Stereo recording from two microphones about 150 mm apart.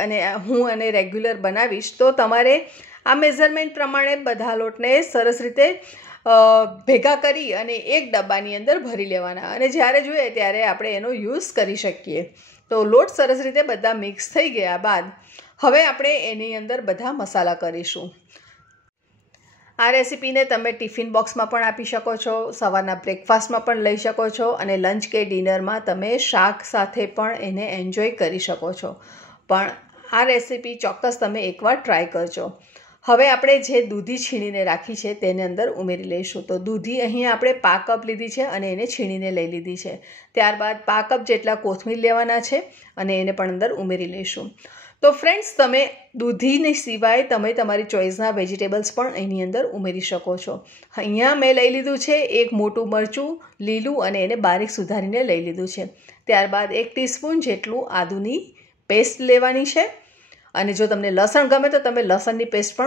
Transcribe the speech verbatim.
અને હું આને રેગ્યુલર બનાવીશ તો તમારે આ મેઝરમેન્ટ પ્રમાણે બધા લોટને સરસ રીતે ભેગા કરી અને એક ડબ્બાની અંદર ભરી લેવાના અને જ્યારે જોઈએ ત્યારે આપણે એનો યુઝ કરી શકીએ. તો લોટ સરસ રીતે બધા મિક્સ થઈ ગયા બાદ હવે આપણે એની અંદર બધા મસાલા કરીશું. આ રેસીપીને તમે ટિફિન બોક્સમાં પણ આપી શકો છો, સવારના બ્રેકફાસ્ટમાં પણ લઈ શકો છો અને લંચ કે ડિનરમાં તમે શાક સાથે પણ એને એન્જોય કરી શકો છો. પણ આ રેસીપી ચોક્કસ તમે એકવાર ટ્રાય કરજો. હવે આપણે જે દૂધી છીણીને રાખી છે તેને અંદર ઉમેરી લઈશું. તો દૂધી અહીં આપણે પા કપ લીધી છે અને એને છીણીને લઈ લીધી છે. ત્યારબાદ પા કપ જેટલા કોથમીર લેવાના છે અને એને પણ અંદર ઉમેરી લઈશું. તો ફ્રેન્ડ્સ, તમે દૂધીની સિવાય તમે તમારી ચોઈસના વેજીટેબલ્સ પણ એની અંદર ઉમેરી શકો છો. અહીંયા મેં લઈ લીધું છે એક મોટું મરચું લીલું અને એને બારીક સુધારીને લઈ લીધું છે. ત્યારબાદ એક ટીસ્પૂન જેટલું આદુની પેસ્ટ લેવાની છે અને જો તમને લસણ ગમે તો તમે લસણની પેસ્ટ પણ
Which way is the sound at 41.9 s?
20° left (ahead or behind).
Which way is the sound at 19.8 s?
15° left (ahead or behind).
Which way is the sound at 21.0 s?
20° left (ahead or behind).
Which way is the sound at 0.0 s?
20° left (ahead or behind).